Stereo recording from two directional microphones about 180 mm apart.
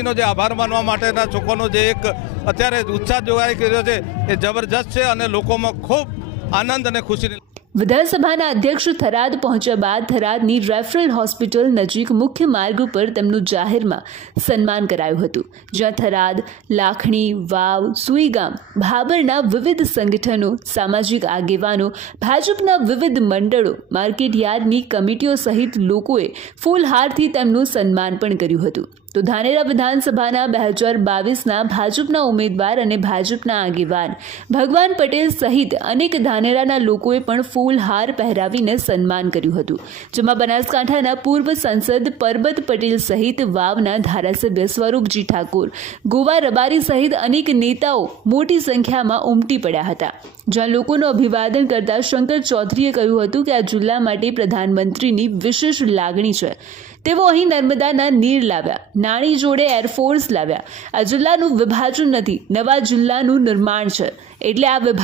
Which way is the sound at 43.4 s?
40° right (ahead or behind).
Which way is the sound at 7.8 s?
35° right (ahead or behind).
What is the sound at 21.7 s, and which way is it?
A woman's voice, 40° right (ahead or behind).